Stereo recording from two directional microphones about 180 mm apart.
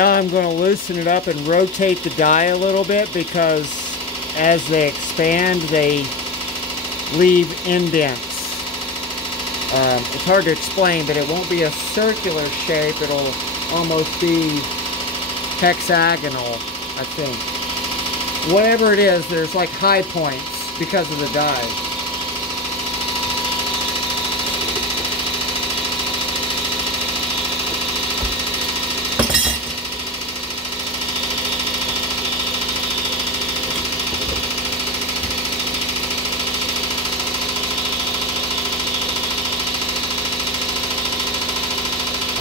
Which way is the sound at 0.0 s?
55° left (ahead or behind).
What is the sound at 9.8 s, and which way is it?
Speech, 55° left (ahead or behind).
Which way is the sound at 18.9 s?
60° left (ahead or behind).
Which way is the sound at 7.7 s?
50° left (ahead or behind).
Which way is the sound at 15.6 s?
60° left (ahead or behind).